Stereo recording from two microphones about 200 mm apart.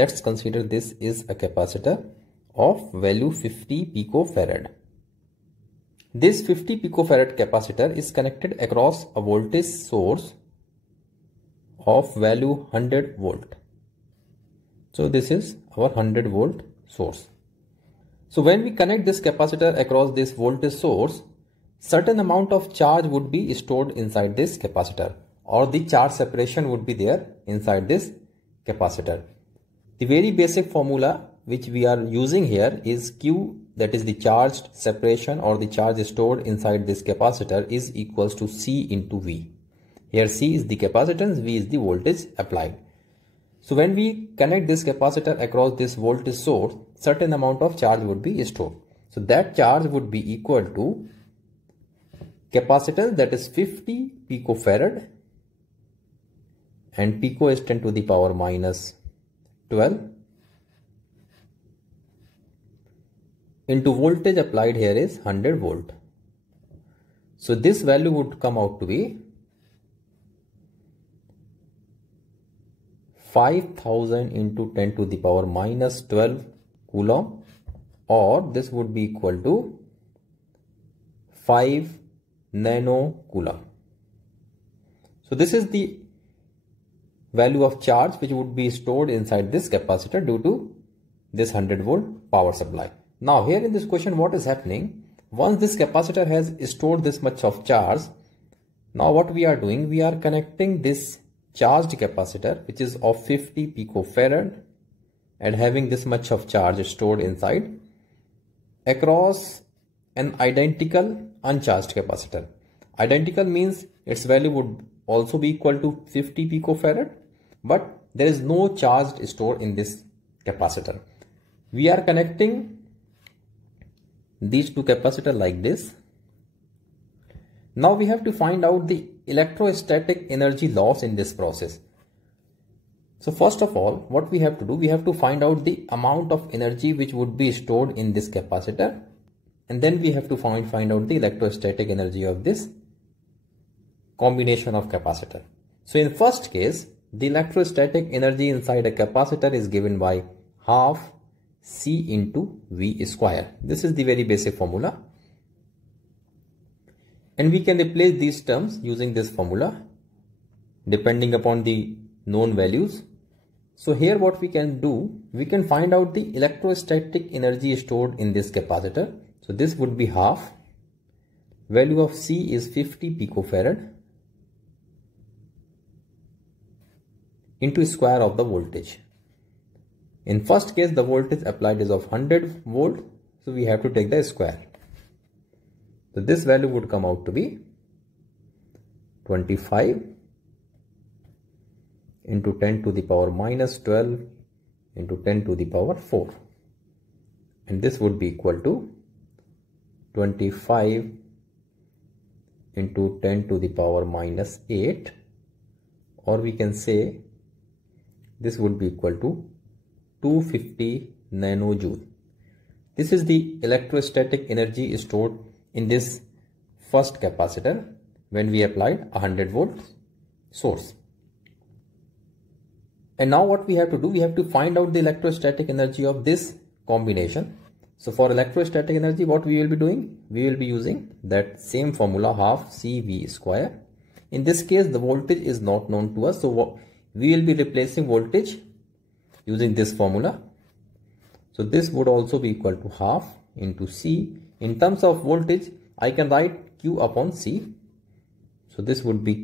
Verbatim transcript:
Let's consider this is a capacitor of value fifty picofarad. This fifty picofarad capacitor is connected across a voltage source of value one hundred volt. So this is our one hundred volt source. So when we connect this capacitor across this voltage source, certain amount of charge would be stored inside this capacitor, or the charge separation would be there inside this capacitor. The very basic formula which we are using here is Q, that is the charge separation or the charge stored inside this capacitor, is equals to C into V. Here C is the capacitance, V is the voltage applied. So when we connect this capacitor across this voltage source, certain amount of charge would be stored. So that charge would be equal to capacitance, that is fifty picofarad, and pico is ten to the power minus twelve, into voltage applied here is one hundred volt. So this value would come out to be five thousand into ten to the power minus twelve coulomb, or this would be equal to five nano coulomb. So this is the value of charge which would be stored inside this capacitor due to this one hundred volt power supply. Now here in this question, what is happening? Once this capacitor has stored this much of charge, now what we are doing, we are connecting this charged capacitor which is of fifty picofarad and having this much of charge stored inside across an identical uncharged capacitor. Identical means its value would also be equal to fifty picofarad, but there is no charge stored in this capacitor. We are connecting these two capacitors like this. Now we have to find out the electrostatic energy loss in this process. So first of all, what we have to do, we have to find out the amount of energy which would be stored in this capacitor, and then we have to find, find out the electrostatic energy of this combination of capacitor. So in first case, the electrostatic energy inside a capacitor is given by half C into V square. This is the very basic formula. And we can replace these terms using this formula depending upon the known values. So here what we can do, we can find out the electrostatic energy stored in this capacitor. So this would be half. Value of C is fifty picofarad into square of the voltage. In first case, the voltage applied is of one hundred volt. So we have to take the square. So this value would come out to be twenty-five into ten to the power minus twelve into ten to the power four. And this would be equal to twenty-five into ten to the power minus eight, or we can say this would be equal to two hundred fifty nanojoule. This is the electrostatic energy stored in this first capacitor when we applied a one hundred volt source. And now what we have to do, we have to find out the electrostatic energy of this combination. So for electrostatic energy, what we will be doing, we will be using that same formula, half C V square. In this case, the voltage is not known to us, so we will be replacing voltage using this formula. So this would also be equal to half into C. In terms of voltage, I can write Q upon C. So this would be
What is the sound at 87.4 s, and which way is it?
Speech, 20° left (ahead or behind).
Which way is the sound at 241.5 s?
20° left (ahead or behind).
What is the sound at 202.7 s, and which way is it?
Speech, 15° left (ahead or behind).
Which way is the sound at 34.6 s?
20° left (ahead or behind).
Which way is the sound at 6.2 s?
20° left (ahead or behind).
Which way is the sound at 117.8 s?
20° left (ahead or behind).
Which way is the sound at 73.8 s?
20° left (ahead or behind).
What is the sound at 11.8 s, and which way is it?
Speech, 25° left (ahead or behind).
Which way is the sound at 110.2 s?
20° left (ahead or behind).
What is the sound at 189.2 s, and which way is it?
Speech, 15° left (ahead or behind).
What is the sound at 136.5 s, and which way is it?
Speech, 15° left (ahead or behind).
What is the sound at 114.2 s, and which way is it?
Speech, 30° left (ahead or behind).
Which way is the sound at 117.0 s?
30° left (ahead or behind).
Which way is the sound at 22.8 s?
25° left (ahead or behind).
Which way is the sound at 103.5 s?
30° left (ahead or behind).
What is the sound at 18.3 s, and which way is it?
Speech, 25° left (ahead or behind).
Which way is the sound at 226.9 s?
20° left (ahead or behind).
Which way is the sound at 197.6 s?
20° left (ahead or behind).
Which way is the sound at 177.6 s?
20° left (ahead or behind).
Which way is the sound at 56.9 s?
20° left (ahead or behind).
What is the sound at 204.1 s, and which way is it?
Speech, 15° left (ahead or behind).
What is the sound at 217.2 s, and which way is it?
Speech, 25° left (ahead or behind).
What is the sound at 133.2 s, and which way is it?
Speech, 20° left (ahead or behind).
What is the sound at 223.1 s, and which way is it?
Speech, 20° left (ahead or behind).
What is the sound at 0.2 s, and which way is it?
Speech, 25° left (ahead or behind).